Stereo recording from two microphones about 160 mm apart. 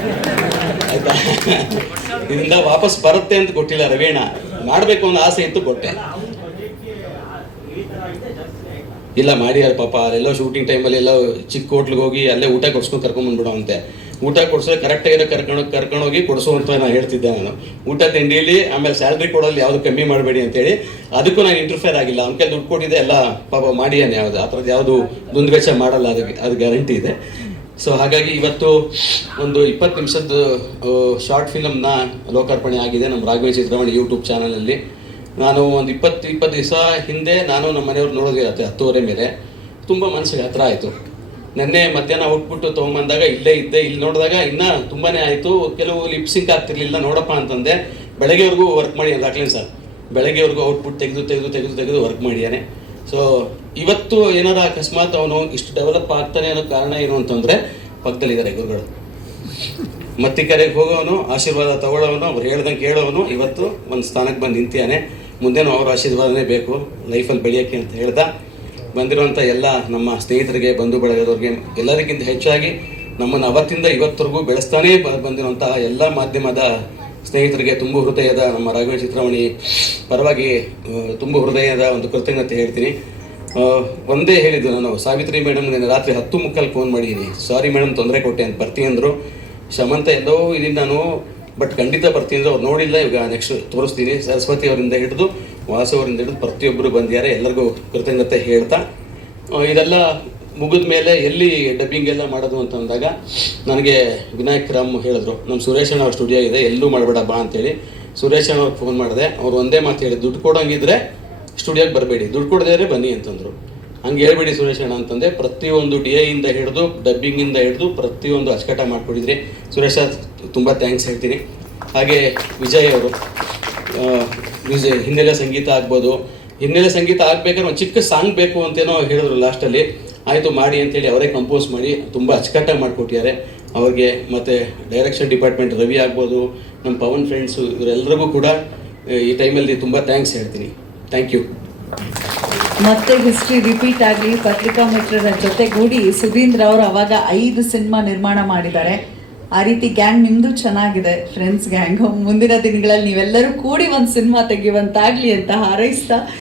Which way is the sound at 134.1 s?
40° right (ahead or behind).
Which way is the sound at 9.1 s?
40° right (ahead or behind).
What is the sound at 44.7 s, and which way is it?
Speech, 35° right (ahead or behind).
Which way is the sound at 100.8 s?
30° right (ahead or behind).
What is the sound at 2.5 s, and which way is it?
Speech, 40° right (ahead or behind).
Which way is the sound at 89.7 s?
35° right (ahead or behind).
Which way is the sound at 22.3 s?
40° right (ahead or behind).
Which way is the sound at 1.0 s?
40° right (ahead or behind).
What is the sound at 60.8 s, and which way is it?
A man's voice, 90° right.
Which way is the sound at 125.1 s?
35° right (ahead or behind).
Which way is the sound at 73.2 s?
40° right (ahead or behind).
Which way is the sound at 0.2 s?
5° right (ahead or behind).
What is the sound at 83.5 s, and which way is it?
A man's voice, 40° right (ahead or behind).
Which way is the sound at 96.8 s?
40° right (ahead or behind).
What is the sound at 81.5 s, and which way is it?
Speech, 45° right (ahead or behind).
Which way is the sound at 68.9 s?
40° right (ahead or behind).